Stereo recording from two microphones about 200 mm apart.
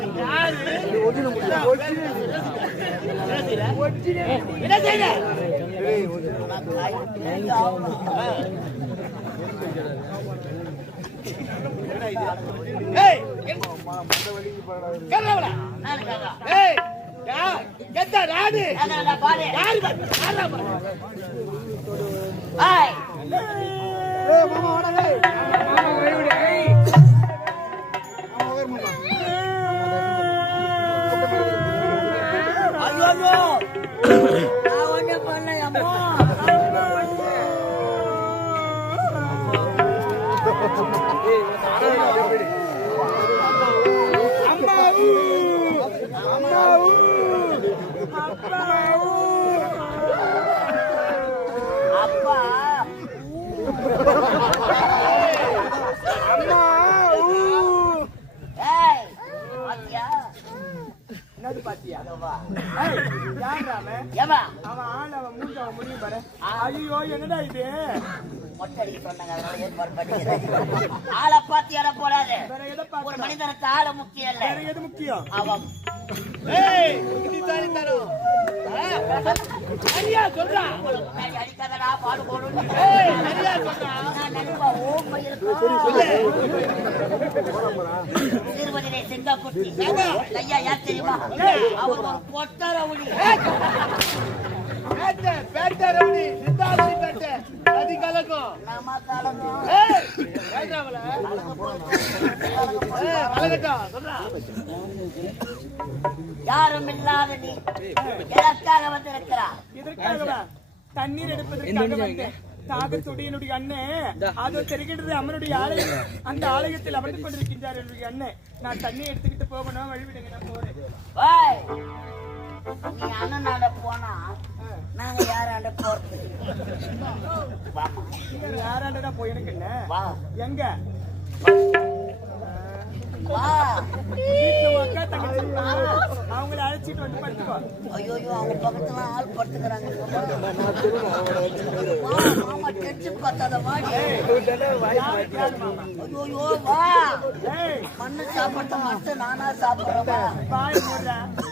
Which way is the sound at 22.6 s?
Centre (ahead or behind).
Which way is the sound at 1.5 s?
Centre (ahead or behind).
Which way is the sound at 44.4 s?
45° left (ahead or behind).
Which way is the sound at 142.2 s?
10° right (ahead or behind).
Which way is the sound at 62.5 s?
10° left (ahead or behind).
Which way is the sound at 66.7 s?
10° right (ahead or behind).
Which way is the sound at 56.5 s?
35° left (ahead or behind).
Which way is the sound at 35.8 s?
10° left (ahead or behind).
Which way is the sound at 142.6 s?
5° left (ahead or behind).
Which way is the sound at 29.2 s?
10° right (ahead or behind).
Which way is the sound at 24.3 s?
20° left (ahead or behind).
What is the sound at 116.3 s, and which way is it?
Speech, 10° right (ahead or behind).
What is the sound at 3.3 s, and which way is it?
A woman's voice, 5° left (ahead or behind).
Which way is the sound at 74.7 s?
15° right (ahead or behind).